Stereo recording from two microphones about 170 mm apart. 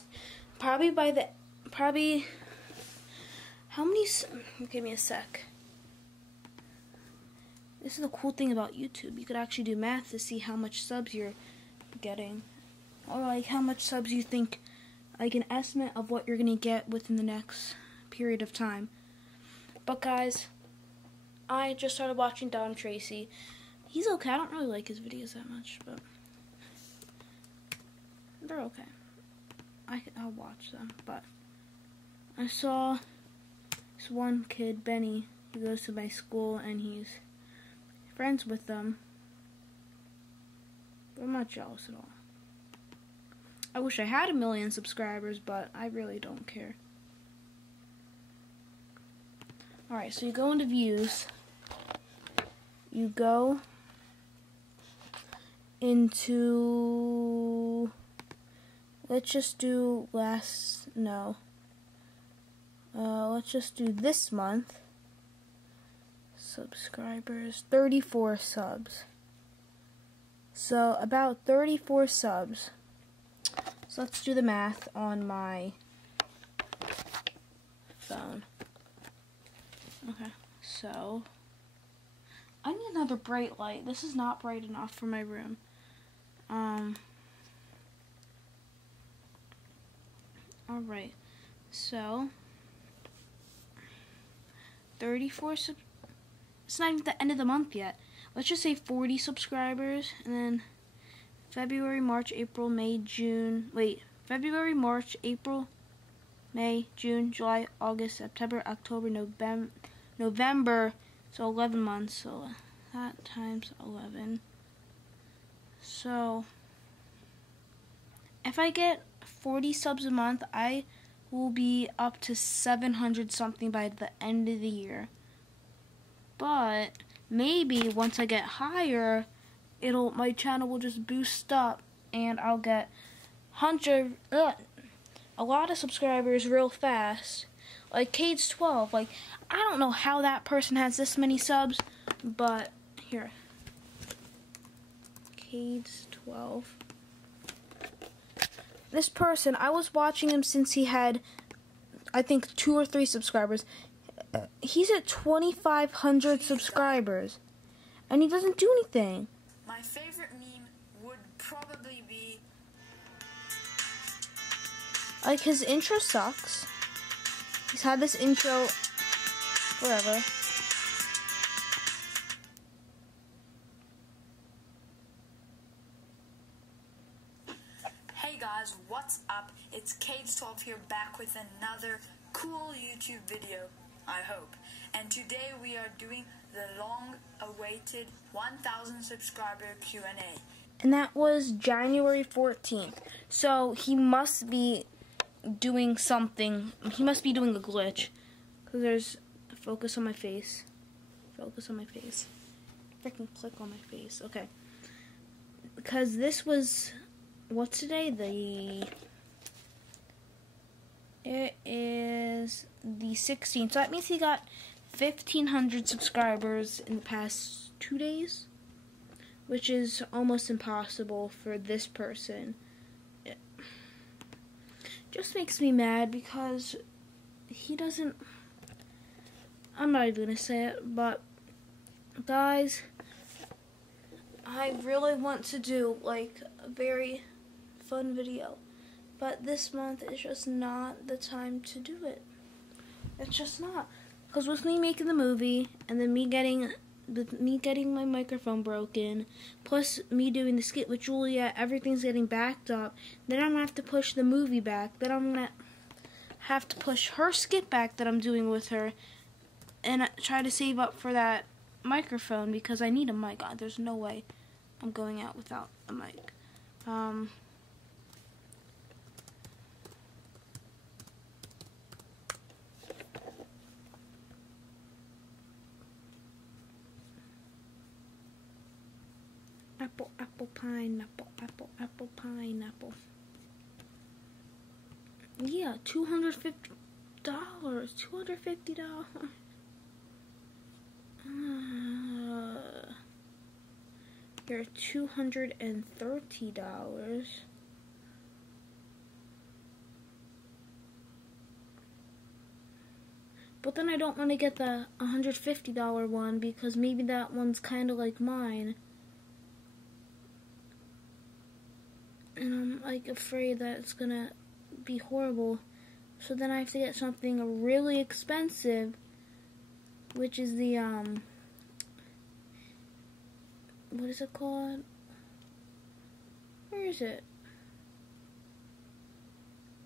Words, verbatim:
Probably by the, probably, how many, give me a sec. This is the cool thing about YouTube. You could actually do math to see how much subs you're getting. Or like how much subs you think, like an estimate of what you're going to get within the next period of time. But guys, I just started watching Dom Tracy. He's okay. I don't really like his videos that much, but they're okay. I, I'll watch them. But I saw this one kid, Benny, who goes to my school, and he's friends with them. But I'm not jealous at all. I wish I had a million subscribers, but I really don't care. Alright, so you go into views. You go into, let's just do last, no, uh, let's just do this month, subscribers, thirty-four subs, so about thirty-four subs, so let's do the math on my phone. Okay, so I need another bright light. This is not bright enough for my room. Um. Alright, so thirty-four sub. It's not even the end of the month yet. Let's just say forty subscribers, and then February, March, April, May, June. Wait, February, March, April, May, June, July, August, September, October, November. November. So eleven months, so that times eleven. So if I get forty subs a month, I will be up to seven hundred something by the end of the year. But maybe once I get higher, it'll my channel will just boost up and I'll get hundred uh, a lot of subscribers real fast. Like Cades twelve, like I don't know how that person has this many subs, but here, Cades twelve. This person, I was watching him since he had, I think, two or three subscribers. He's at twenty-five hundred subscribers, and he doesn't do anything. My favorite meme would probably be, like, his intro sucks. He's had this intro forever. Hey guys, what's up? It's Cades twelve here, back with another cool YouTube video, I hope. And today we are doing the long-awaited one thousand subscriber Q and A. And that was January fourteenth. So he must be doing something. He must be doing a glitch. Because there's a focus on my face. Focus on my face. Freaking click on my face. Okay. Because this was... What's today? The... It is the sixteenth. So that means he got fifteen hundred subscribers in the past two days. Which is almost impossible for this person. It just makes me mad because he doesn't... I'm not even going to say it, but guys, I really want to do like a very fun video, but this month is just not the time to do it. It's just not. Because with me making the movie, and then me getting with me getting my microphone broken, plus me doing the skit with Julia, everything's getting backed up. Then I'm gonna have to push the movie back. Then I'm gonna have to push her skit back that I'm doing with her, and try to save up for that microphone because I need a mic. God, there's no way I'm going out without a mic. Um. Apple, apple, pineapple, apple, apple, pineapple. Yeah, two hundred fifty dollars. two hundred fifty dollars. Uh, you're two hundred thirty dollars. But then I don't want to get the one hundred fifty dollar one because maybe that one's kind of like mine. And I'm like afraid that it's gonna be horrible. So then I have to get something really expensive, which is the um what is it called? Where is it?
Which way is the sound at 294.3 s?
10° left (ahead or behind).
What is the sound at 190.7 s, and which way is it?
Speech, 5° right (ahead or behind).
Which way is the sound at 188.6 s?
20° left (ahead or behind).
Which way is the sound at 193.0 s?
10° left (ahead or behind).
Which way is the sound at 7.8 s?
10° left (ahead or behind).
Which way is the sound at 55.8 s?
5° right (ahead or behind).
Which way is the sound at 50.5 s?
25° right (ahead or behind).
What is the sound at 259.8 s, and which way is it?
Speech, centre (ahead or behind).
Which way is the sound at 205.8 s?
5° left (ahead or behind).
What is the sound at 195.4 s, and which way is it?
Speech, 5° left (ahead or behind).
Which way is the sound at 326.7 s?
10° left (ahead or behind).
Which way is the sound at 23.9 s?
Centre (ahead or behind).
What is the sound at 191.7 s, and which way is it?
Speech, 20° left (ahead or behind).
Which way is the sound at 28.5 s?
5° left (ahead or behind).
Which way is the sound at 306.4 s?
10° left (ahead or behind).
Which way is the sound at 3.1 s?
5° left (ahead or behind).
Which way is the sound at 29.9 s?
5° left (ahead or behind).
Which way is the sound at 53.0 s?
5° right (ahead or behind).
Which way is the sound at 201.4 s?
Centre (ahead or behind).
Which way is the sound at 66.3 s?
10° right (ahead or behind).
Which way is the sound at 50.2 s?
15° right (ahead or behind).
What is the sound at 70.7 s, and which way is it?
Speech, 15° right (ahead or behind).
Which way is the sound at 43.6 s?
10° left (ahead or behind).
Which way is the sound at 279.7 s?
5° left (ahead or behind).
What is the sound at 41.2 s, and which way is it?
Speech, 10° left (ahead or behind).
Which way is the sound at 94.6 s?
Centre (ahead or behind).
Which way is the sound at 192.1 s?
35° left (ahead or behind).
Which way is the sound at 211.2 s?
15° right (ahead or behind).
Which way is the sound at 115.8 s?
Centre (ahead or behind).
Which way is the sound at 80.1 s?
Centre (ahead or behind).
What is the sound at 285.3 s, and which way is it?
Speech, 5° left (ahead or behind).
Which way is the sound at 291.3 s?
5° left (ahead or behind).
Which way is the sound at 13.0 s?
15° left (ahead or behind).